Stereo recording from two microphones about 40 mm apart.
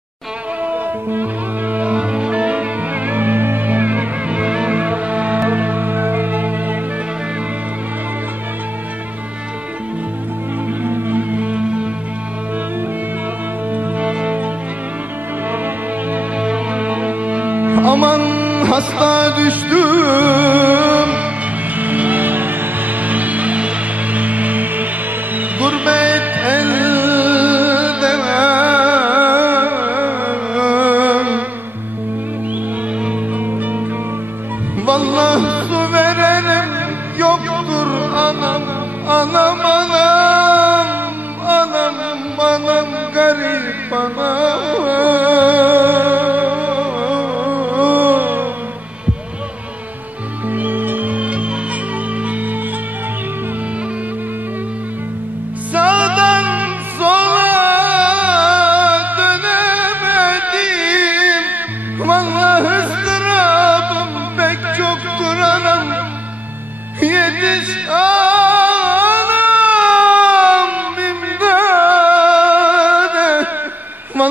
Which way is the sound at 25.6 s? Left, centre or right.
Right.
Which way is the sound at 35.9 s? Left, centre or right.
Right.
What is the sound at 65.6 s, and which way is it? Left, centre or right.
Music, right.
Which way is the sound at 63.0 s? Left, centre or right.
Right.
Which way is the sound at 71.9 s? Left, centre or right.
Right.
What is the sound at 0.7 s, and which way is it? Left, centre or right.
Music, right.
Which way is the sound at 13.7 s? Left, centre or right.
Right.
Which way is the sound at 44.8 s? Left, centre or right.
Right.